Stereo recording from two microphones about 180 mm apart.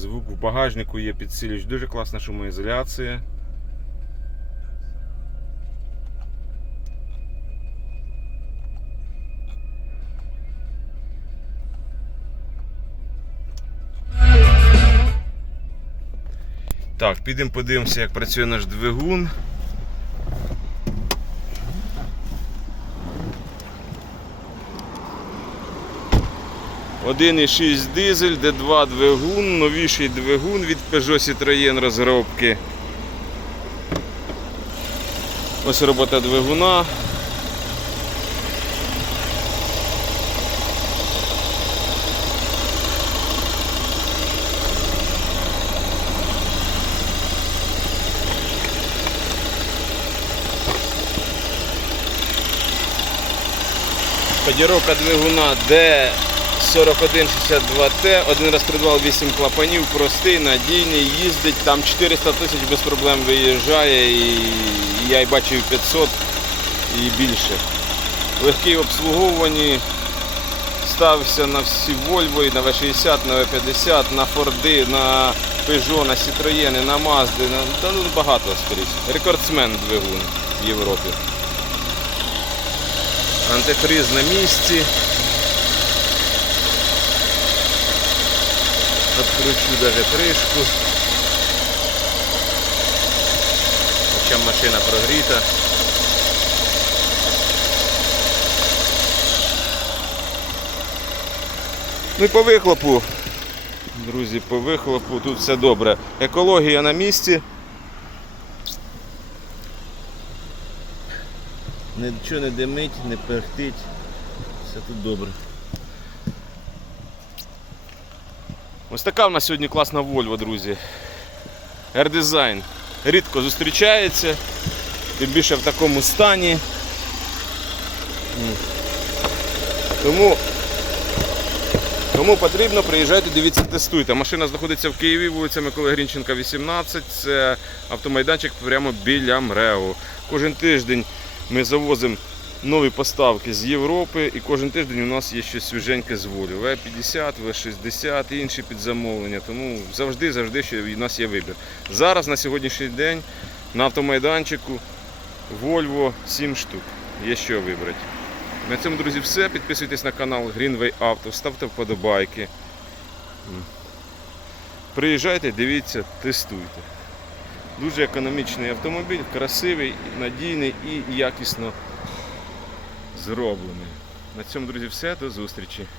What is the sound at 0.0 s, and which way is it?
Speech, 10° left (ahead or behind).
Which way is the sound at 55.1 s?
Centre (ahead or behind).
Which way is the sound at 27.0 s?
Centre (ahead or behind).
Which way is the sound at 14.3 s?
30° left (ahead or behind).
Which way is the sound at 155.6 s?
Centre (ahead or behind).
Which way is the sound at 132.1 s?
25° right (ahead or behind).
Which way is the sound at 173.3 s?
Centre (ahead or behind).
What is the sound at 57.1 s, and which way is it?
Speech, centre (ahead or behind).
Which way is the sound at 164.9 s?
Centre (ahead or behind).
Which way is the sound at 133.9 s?
10° right (ahead or behind).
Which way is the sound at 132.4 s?
20° right (ahead or behind).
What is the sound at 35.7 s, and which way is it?
Speech, 10° right (ahead or behind).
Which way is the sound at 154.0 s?
Centre (ahead or behind).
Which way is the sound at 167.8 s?
Centre (ahead or behind).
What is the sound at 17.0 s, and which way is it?
Speech, 10° right (ahead or behind).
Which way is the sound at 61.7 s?
5° right (ahead or behind).